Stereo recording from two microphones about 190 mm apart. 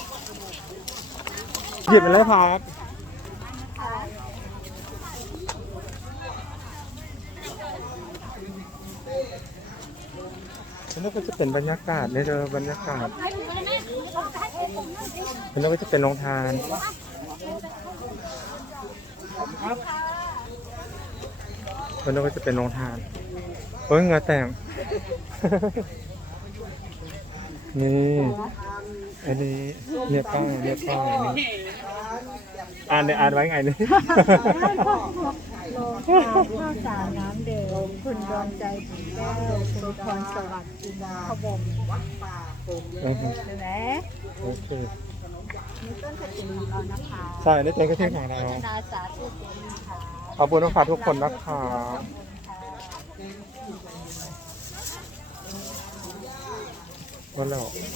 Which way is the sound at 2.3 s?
35° left (ahead or behind).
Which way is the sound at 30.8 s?
50° right (ahead or behind).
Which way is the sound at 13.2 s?
20° right (ahead or behind).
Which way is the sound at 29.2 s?
45° right (ahead or behind).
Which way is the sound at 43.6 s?
10° left (ahead or behind).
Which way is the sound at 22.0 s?
15° left (ahead or behind).